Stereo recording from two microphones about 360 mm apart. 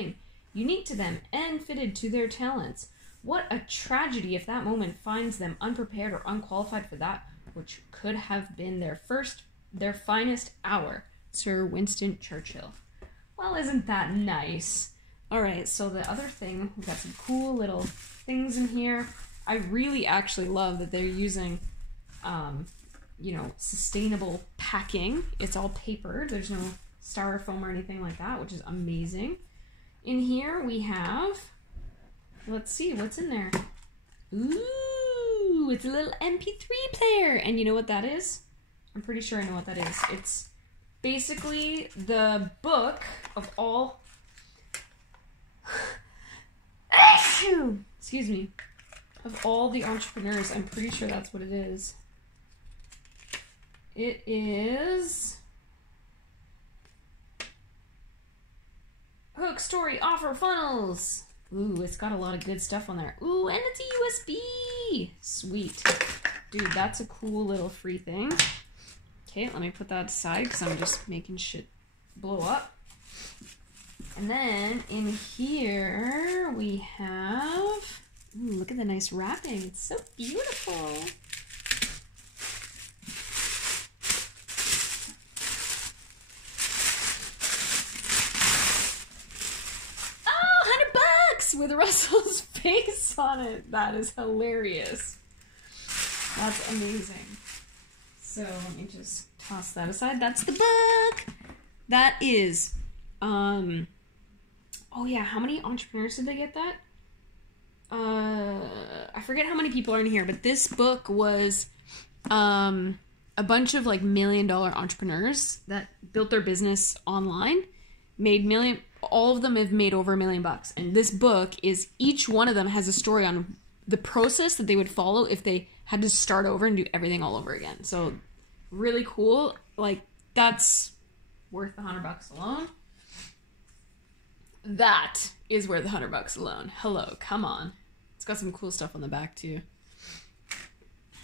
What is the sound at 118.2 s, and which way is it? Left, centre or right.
A woman's voice, centre.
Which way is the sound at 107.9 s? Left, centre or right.
Centre.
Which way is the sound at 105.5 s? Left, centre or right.
Centre.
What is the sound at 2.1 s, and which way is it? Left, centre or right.
Speech, centre.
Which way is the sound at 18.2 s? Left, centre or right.
Centre.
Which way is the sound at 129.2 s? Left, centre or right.
Centre.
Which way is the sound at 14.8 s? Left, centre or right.
Centre.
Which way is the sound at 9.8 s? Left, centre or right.
Centre.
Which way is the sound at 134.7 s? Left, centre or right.
Centre.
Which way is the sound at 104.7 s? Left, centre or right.
Centre.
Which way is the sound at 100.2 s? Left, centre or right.
Centre.